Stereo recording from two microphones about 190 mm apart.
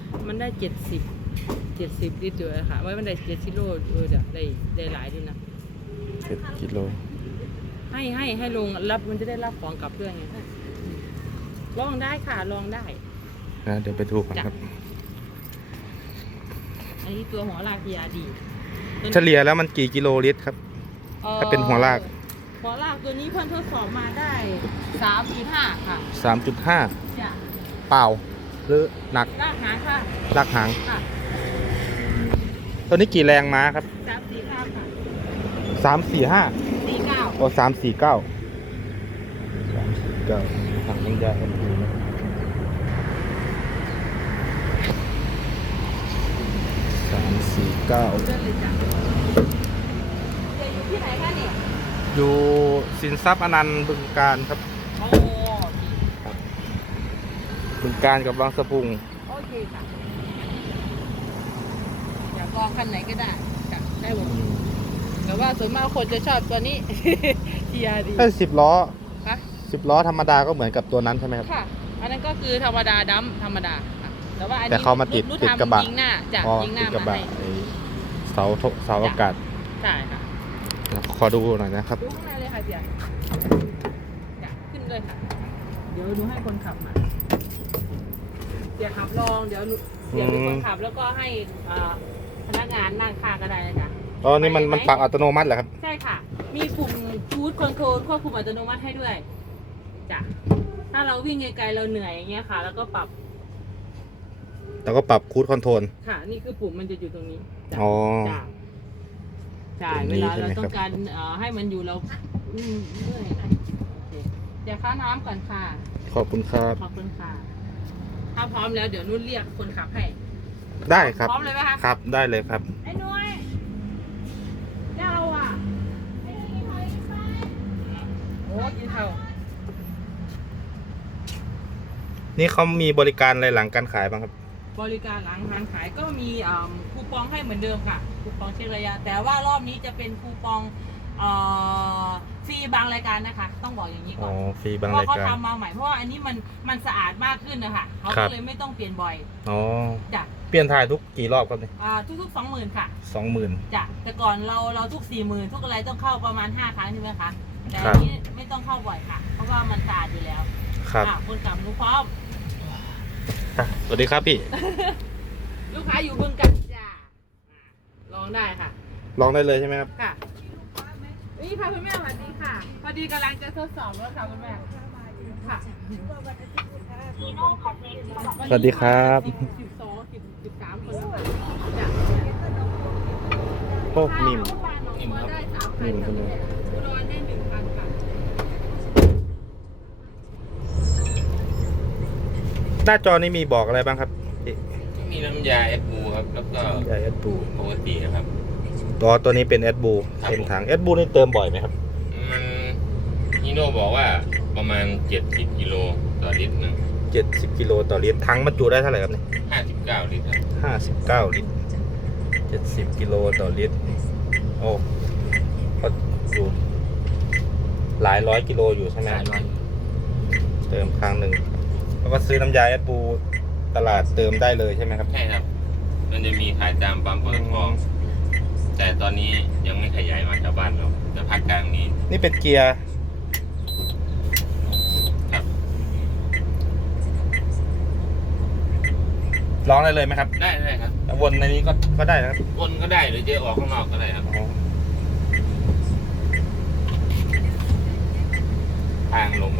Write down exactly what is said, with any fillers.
มันได้เจ็ดสิบเจ็ดสิบลิตรอยู่ค่ะไว้มันได้เจ็ดกิโลเออเดี๋ยวได้ได้หลายด้วยนะเจ็ดกิโลให้ให้ให้ลงรับมันจะได้รับของกลับด้วยไงลองได้ค่ะลองได้นะเดี๋ยวไปดูก่อนครับอันนี้ตัวหัวลากพีอาร์ดีเฉลี่ยแล้วมันกี่กิโลลิตรครับถ้าเป็นหัวลากหัวลากตัวนี้เพิ่นทดสอบมาได้สามจุดห้าค่ะสามจุดห้าเปล่าหรือหนักลากหางค่ะลากหางตัวนี้กี่แรงม้าครับสามสี่ห้าค่ะสามสี่ห้าสี่เก้าโอ้สามสี่เก้าสามสี่เก้าหางยังจะเอ็มพีสามสี่เก้าจะอยู่ที่ไหนคะเนี่ยอยู่สินทรัพย์อนันต์บึงกาฬครับโอ้ครับบึงกาฬกับบางสะพุงโอเคค่ะอยากลองคันไหนก็ได้จัดได้หมดแต่ว่าส่วนมากคนจะชอบตัวนี้ ที อาร์ ดี ถ้าสิบล้อค่ะสิบล้อธรรมดาก็เหมือนกับตัวนั้นใช่ไหมครับค่ะอันนั้นก็คือธรรมดาดัมธรรมดาแต่ว่าอันนี้แต่เขามาติดติดกระบะยิงหน้าจากยิงหน้ามาให้เสาเสาอากาศใช่ค่ะขอดูหน่อยนะครับดูข้างในเลยค่ะเสียขึ้นเลยค่ะเดี๋ยวดูให้คนขับมาเสียขับลองเดี๋ยวเสียเป็นคนขับแล้วก็ให้พนักงานนั่งข้างก็ได้นะจ๊ะอ๋อนี่มันมันปรับอัตโนมัติเหรอครับใช่ค่ะมีปุ่มชูดคอนโทรลควบคุมอัตโนมัติให้ด้วยจ้ะถ้าเราวิ่งไกลๆเราเหนื่อยอย่างเงี้ยค่ะแล้วก็ปรับแล้วก็ปรับคูดคอนโทรลค่ะนี่คือปุ่มมันจะอยู่ตรงนี้อ๋อจ้ะใช่เวลาเราต้องการให้มันอยู่เราเมื่อยเดี๋ยวค่าน้ำก่อนค่ะขอบคุณครับขอบคุณค่ะถ้าพร้อมแล้วเดี๋ยวนุ่นเรียกคนขับให้ได้ครับพร้อมเลยไหมคะครับได้เลยครับไอ้นุ้ยเจ้าอ่ะไอ้นี่ถอยไปโอ้กินเท่านี่เขามีบริการอะไรหลังการขายบ้างครับบริการหลังการขายก็มีคูปองให้เหมือนเดิมค่ะคูปองเช็คระยะแต่ว่ารอบนี้จะเป็นคูปองฟรีบางรายการนะคะต้องบอกอย่างนี้ก่อนฟรีบางรายการเพราะเขาทำมาใหม่เพราะว่าอันนี้มันมันสะอาดมากขึ้นนะคะเขาก็เลยไม่ต้องเปลี่ยนบ่อยอ๋อจ้ะเปลี่ยนถ่ายทุกกี่รอบครับเนี่ยทุกๆสองหมื่นค่ะสองหมื่นจ้ะแต่ก่อนเราเราทุกสี่หมื่นทุกอะไรต้องเข้าประมาณห้าครั้งใช่ไหมคะแต่อันนี้ไม่ต้องเข้าบ่อยค่ะเพราะว่ามันสะอาดอยู่แล้วครับคนกลับรู้พร้อมสวัสดีครับพี่ลูกค้าอยู่บึงกาฬจ้าลองได้ค่ะลองได้เลยใช่ไหมครับค่ะนี่ค่ะคุณแม่สวัสดีค่ะพอดีกำลังจะทดสอบแล้วค่ะคุณแม่ค่ะสวัสดีครับสิบสองสิบสิบสามคนแล้วจ้ะโอ้นิ่มนิ่มครับนิ่มกันเลยรอได้หนึ่งพันค่ะหน้าจอนี่มีบอกอะไรบ้างครับมีน้ำยาแอดบูครับแล้วก็น้ำยาแอดบูปกติครับตัวตัวนี้เป็นแอดบูเต็มถังแอดบูนี่เติมบ่อยไหมครับมันฮิโน่บอกว่าประมาณเจ็ดสิบกิโลต่อลิตรนึงเจ็ดสิบกิโลต่อลิตรถังบรรจุได้เท่าไหร่ครับเนี่ยห้าสิบเก้าลิตรครับห้าสิบเก้าลิตรเจ็ดสิบกิโลต่อลิตรโอ้ก็อยู่หลายร้อยกิโลอยู่ใช่ไหมเติมครั้งหนึ่งแล้วก็ซื้อน้ำยาแอดบูตลาดเติมได้เลยใช่ไหมครับใช่ครับมันจะมีขายตามปั๊มปตทแต่ตอนนี้ยังไม่ขยายมาชาวบ้านเราจะภาคกลางนี้นี่เป็นเกียร์ครับร้องได้เลยไหมครับได้ได้ครับวนในนี้ก็ก็ได้นะครับวนก็ได้หรือจะออกข้างนอกก็ได้ครับทางลง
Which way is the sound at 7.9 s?
65° left (ahead or behind).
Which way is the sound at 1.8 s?
65° left (ahead or behind).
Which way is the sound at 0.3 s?
70° left (ahead or behind).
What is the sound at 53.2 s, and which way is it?
Speech, 5° left (ahead or behind).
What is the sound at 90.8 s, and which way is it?
A woman's voice, 30° right (ahead or behind).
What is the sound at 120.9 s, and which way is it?
Speech, 20° right (ahead or behind).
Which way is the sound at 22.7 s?
60° left (ahead or behind).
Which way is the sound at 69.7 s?
20° left (ahead or behind).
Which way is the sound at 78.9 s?
10° left (ahead or behind).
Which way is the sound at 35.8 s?
15° left (ahead or behind).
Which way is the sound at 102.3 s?
35° right (ahead or behind).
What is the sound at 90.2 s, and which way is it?
Speech, 20° right (ahead or behind).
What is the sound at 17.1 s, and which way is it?
Speech, 30° left (ahead or behind).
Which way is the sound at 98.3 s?
45° right (ahead or behind).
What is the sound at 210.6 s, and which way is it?
Speech, 5° left (ahead or behind).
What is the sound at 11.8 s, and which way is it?
Speech, 65° left (ahead or behind).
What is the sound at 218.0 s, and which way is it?
Speech, 20° left (ahead or behind).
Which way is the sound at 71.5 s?
60° left (ahead or behind).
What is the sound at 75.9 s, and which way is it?
Speech, 55° left (ahead or behind).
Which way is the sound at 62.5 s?
55° left (ahead or behind).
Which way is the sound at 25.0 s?
70° left (ahead or behind).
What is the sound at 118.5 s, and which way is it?
Speech, 50° right (ahead or behind).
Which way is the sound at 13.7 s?
Centre (ahead or behind).